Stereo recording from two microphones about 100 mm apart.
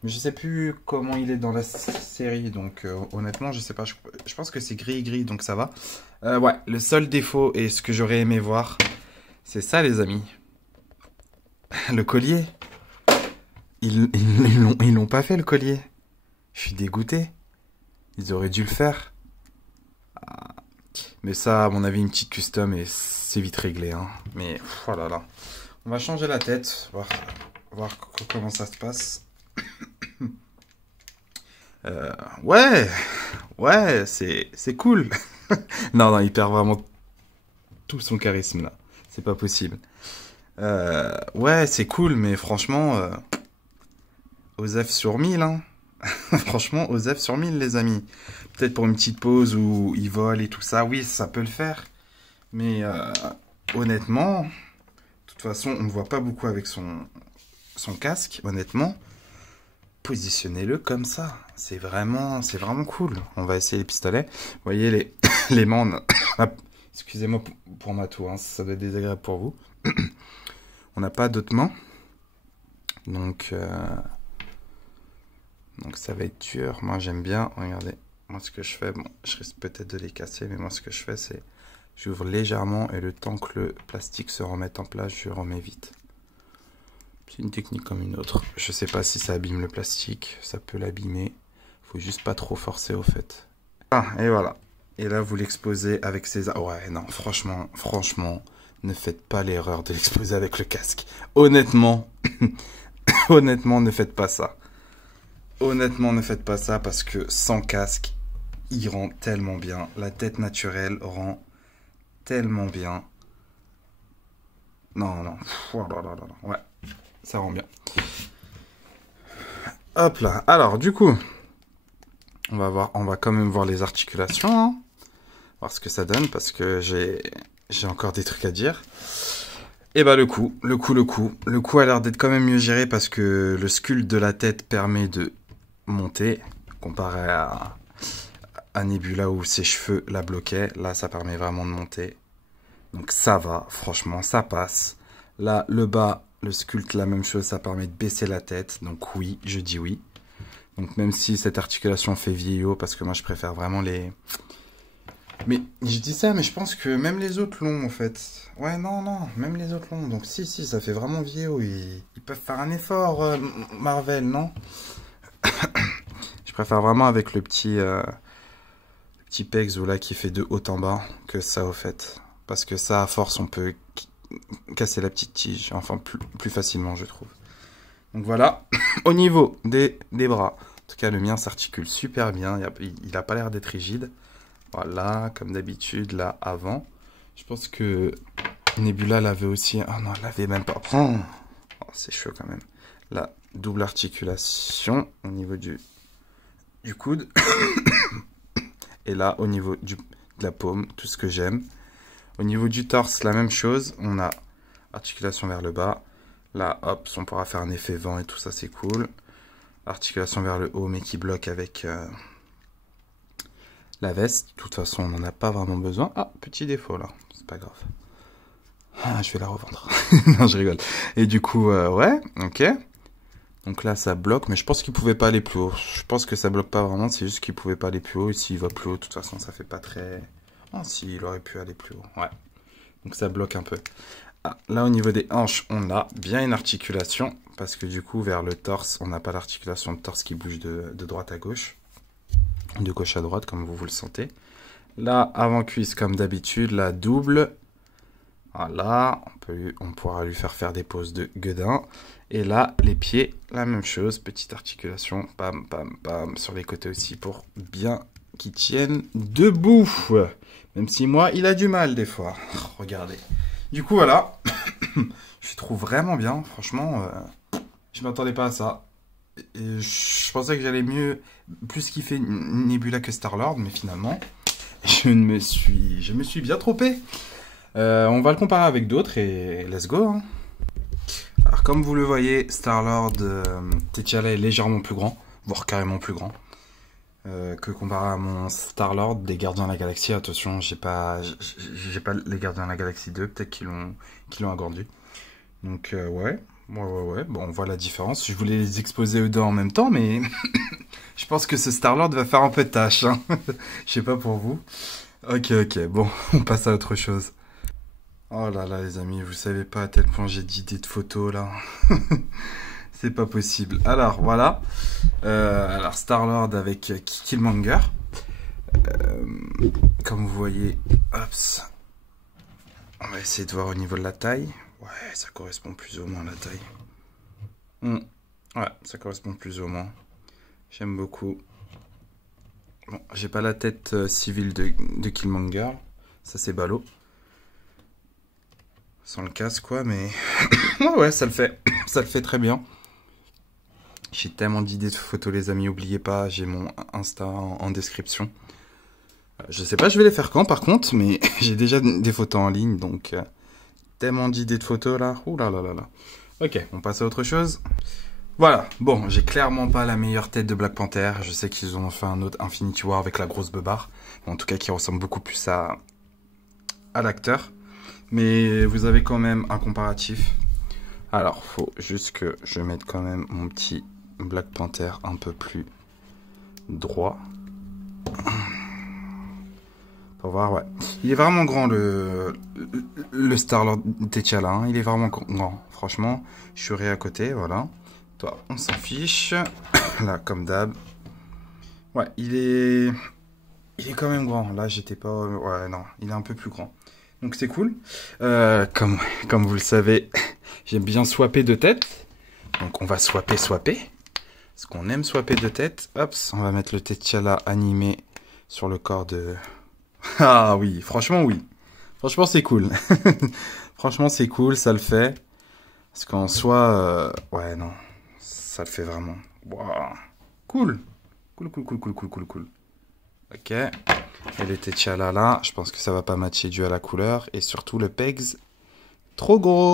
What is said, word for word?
Je sais plus comment il est dans la série, donc euh, honnêtement, je sais pas. Je, je pense que c'est gris-gris, donc ça va. Euh, ouais, le seul défaut, et ce que j'aurais aimé voir, c'est ça, les amis. Le collier. Ils l'ont ils l'ont pas fait, le collier. Je suis dégoûté. Ils auraient dû le faire. Ah. Mais ça, à mon avis, une petite custom, et c'est vite réglé. Hein. Mais, oh là là. On va changer la tête, voir, voir comment ça se passe. Euh, ouais, ouais, c'est cool. non, non, il perd vraiment tout son charisme là. C'est pas possible. Euh, ouais, c'est cool, mais franchement, euh, Osef sur mille, hein. franchement, Osef sur mille, les amis. Peut-être pour une petite pause où il vole et tout ça, oui, ça peut le faire. Mais euh, honnêtement, de toute façon, on ne voit pas beaucoup avec son, son casque, honnêtement. Positionnez-le comme ça, c'est vraiment, c'est vraiment cool. On va essayer les pistolets. Vous voyez les, les mains, excusez-moi pour ma toux, hein, ça doit être désagréable pour vous. On n'a pas d'autres mains, donc, euh, donc ça va être dur. Moi j'aime bien, regardez, moi ce que je fais, bon, je risque peut-être de les casser, mais moi ce que je fais c'est, j'ouvre légèrement et le temps que le plastique se remette en place, je remets vite. C'est une technique comme une autre. Je sais pas si ça abîme le plastique. Ça peut l'abîmer. Faut juste pas trop forcer au fait. Ah, et voilà. Et là, vous l'exposez avec ses... Ouais, non, franchement, franchement, ne faites pas l'erreur de l'exposer avec le casque. Honnêtement, honnêtement, ne faites pas ça. Honnêtement, ne faites pas ça parce que sans casque, il rend tellement bien. La tête naturelle rend tellement bien. Non, non. Oh là là là là. Ouais. Ça rend bien. Hop là. Alors, du coup, on va voir, on va quand même voir les articulations, hein, voir ce que ça donne, parce que j'ai, j'ai encore des trucs à dire. Et bah le coup, le coup, le coup, le coup a l'air d'être quand même mieux géré parce que le sculpte de la tête permet de monter, comparé à, à Nebula où ses cheveux la bloquaient. Là, ça permet vraiment de monter. Donc ça va, franchement, ça passe. Là, le bas. Le sculpte, la même chose, ça permet de baisser la tête. Donc oui, je dis oui. Donc même si cette articulation fait vieillot, parce que moi je préfère vraiment les... Mais je dis ça, mais je pense que même les autres l'ont en fait. Ouais, non, non, même les autres l'ont. Donc si, si, ça fait vraiment vieillot. Ils, ils peuvent faire un effort, euh, Marvel, non? Je préfère vraiment avec le petit, euh, le petit Pexo là qui fait de haut en bas que ça au fait. Parce que ça, à force, on peut... casser la petite tige, enfin plus, plus facilement je trouve. Donc voilà, au niveau des, des bras, en tout cas le mien s'articule super bien, il n'a pas l'air d'être rigide. Voilà, comme d'habitude là avant. Je pense que Nebula l'avait aussi, ah oh non, elle l'avait même pas. Oh, c'est chaud quand même. La double articulation au niveau du, du coude. Et là au niveau du, de la paume, tout ce que j'aime. Au niveau du torse, la même chose. On a articulation vers le bas. Là, hop, on pourra faire un effet vent et tout ça, c'est cool. Articulation vers le haut, mais qui bloque avec euh, la veste. De toute façon, on n'en a pas vraiment besoin. Ah, petit défaut là, c'est pas grave. Ah, je vais la revendre. Non, je rigole. Et du coup, euh, ouais, ok. Donc là, ça bloque, mais je pense qu'il pouvait pas aller plus haut. Je pense que ça bloque pas vraiment, c'est juste qu'il pouvait pas aller plus haut. Et s'il va plus haut, de toute façon, ça fait pas très... Oh, si, il aurait pu aller plus haut, ouais. Donc ça bloque un peu. Ah, là, au niveau des hanches, on a bien une articulation. Parce que du coup, vers le torse, on n'a pas l'articulation de torse qui bouge de, de droite à gauche. De gauche à droite, comme vous, vous le sentez. Là, avant-cuisse, comme d'habitude, la double. Voilà, on, peut, on pourra lui faire faire des poses de gueudin. Et là, les pieds, la même chose. Petite articulation, pam, pam, pam, sur les côtés aussi, pour bien qu'ils tiennent debout. Même si moi, il a du mal des fois. Regardez. Du coup, voilà. Je trouve vraiment bien, franchement. Euh, je ne m'attendais pas à ça. Et je pensais que j'allais mieux, plus kiffer Nebula que Star-Lord, mais finalement, je ne me suis, je me suis bien trompé. Euh, on va le comparer avec d'autres et let's go. Hein. Alors comme vous le voyez, Star-Lord, euh, T'Challa est légèrement plus grand, voire carrément plus grand euh, que comparé à mon Star-Lord des Gardiens de la Galaxie. Attention, j'ai pas, j'ai pas les Gardiens de la Galaxie deux, peut-être qu'ils l'ont, qu'ils l'ont agrandi. Donc euh, ouais. Ouais, ouais, ouais, bon, on voit la différence. Je voulais les exposer eux deux en même temps, mais je pense que ce Star-Lord va faire un peu de tâche. Hein. Je sais pas pour vous. Ok, ok, bon, on passe à autre chose. Oh là là, les amis, vous savez pas à tel point j'ai d'idées de photos, là. C'est pas possible. Alors, voilà. Euh, alors, Star-Lord avec Killmonger. Euh, comme vous voyez, hop, on va essayer de voir au niveau de la taille. Ouais, ça correspond plus ou moins à la taille. Mmh. Ouais, ça correspond plus ou moins. J'aime beaucoup. Bon, j'ai pas la tête euh, civile de, de Killmonger. Ça, c'est ballot. Sans le casque, quoi, mais... ouais, ouais, ça le fait. Ça le fait très bien. J'ai tellement d'idées de photos, les amis. N'oubliez pas, j'ai mon Insta en, en description. Euh, je sais pas, je vais les faire quand, par contre, mais j'ai déjà des photos en ligne, donc... Euh... Tellement d'idées de photos là. Ouh là là là là. Ok, on passe à autre chose. Voilà. Bon, j'ai clairement pas la meilleure tête de Black Panther. Je sais qu'ils ont fait un autre Infinity War avec la grosse beubare. En tout cas, qui ressemble beaucoup plus à, à l'acteur. Mais vous avez quand même un comparatif. Alors, faut juste que je mette quand même mon petit Black Panther un peu plus droit. Pour voir, ouais. Il est vraiment grand, le, le Star-Lord T'Challa. Hein. Il est vraiment grand. Franchement, je suis ré à côté, voilà. Toi, on s'en fiche. Là, comme d'hab. Ouais, il est... Il est quand même grand. Là, j'étais pas... Ouais, non, il est un peu plus grand. Donc, c'est cool. Euh, comme, comme vous le savez, j'aime bien swapper de tête. Donc, on va swapper, swapper. Parce qu'on aime swapper de tête. Hop, on va mettre le T'Challa animé sur le corps de... Ah oui, franchement oui. Franchement c'est cool. Franchement c'est cool, ça le fait. Parce qu'en soi, euh, ouais non, ça le fait vraiment. Wow. Cool. Cool, cool, cool, cool, cool, cool, cool. Ok. Et le T'Challa là, je pense que ça va pas matcher dû à la couleur. Et surtout le pegs, trop gros.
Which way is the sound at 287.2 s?
5° left (ahead or behind).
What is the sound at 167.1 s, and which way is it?
Speech, 30° left (ahead or behind).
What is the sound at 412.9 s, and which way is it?
Speech, 20° left (ahead or behind).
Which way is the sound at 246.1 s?
25° left (ahead or behind).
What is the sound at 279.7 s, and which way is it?
Speech, 30° left (ahead or behind).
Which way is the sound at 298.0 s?
70° left (ahead or behind).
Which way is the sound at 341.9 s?
40° left (ahead or behind).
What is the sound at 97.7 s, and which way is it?
Speech, 20° left (ahead or behind).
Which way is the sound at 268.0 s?
55° left (ahead or behind).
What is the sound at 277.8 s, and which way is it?
Speech, 65° left (ahead or behind).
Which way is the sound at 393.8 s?
40° left (ahead or behind).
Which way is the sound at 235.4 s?
5° left (ahead or behind).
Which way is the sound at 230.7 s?
35° left (ahead or behind).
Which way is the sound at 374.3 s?
40° left (ahead or behind).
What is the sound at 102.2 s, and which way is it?
Speech, 20° left (ahead or behind).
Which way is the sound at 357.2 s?
5° left (ahead or behind).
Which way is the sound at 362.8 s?
Centre (ahead or behind).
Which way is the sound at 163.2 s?
50° left (ahead or behind).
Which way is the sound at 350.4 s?
50° left (ahead or behind).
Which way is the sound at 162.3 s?
15° left (ahead or behind).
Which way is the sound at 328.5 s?
Centre (ahead or behind).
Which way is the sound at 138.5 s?
Centre (ahead or behind).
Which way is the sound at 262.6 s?
Centre (ahead or behind).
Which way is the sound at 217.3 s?
25° left (ahead or behind).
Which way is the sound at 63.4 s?
35° left (ahead or behind).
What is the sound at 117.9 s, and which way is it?
Speech, 40° right (ahead or behind).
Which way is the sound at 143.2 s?
15° left (ahead or behind).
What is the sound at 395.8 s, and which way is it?
Speech, 5° right (ahead or behind).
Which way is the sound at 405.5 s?
Centre (ahead or behind).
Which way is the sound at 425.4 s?
50° left (ahead or behind).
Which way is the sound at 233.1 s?
85° left.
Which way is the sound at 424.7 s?
Centre (ahead or behind).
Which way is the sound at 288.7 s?
75° left (ahead or behind).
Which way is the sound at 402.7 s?
15° left (ahead or behind).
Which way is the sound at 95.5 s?
10° left (ahead or behind).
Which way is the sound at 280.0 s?
10° left (ahead or behind).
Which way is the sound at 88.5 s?
5° right (ahead or behind).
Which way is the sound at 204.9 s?
20° left (ahead or behind).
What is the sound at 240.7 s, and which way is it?
Speech, 30° left (ahead or behind).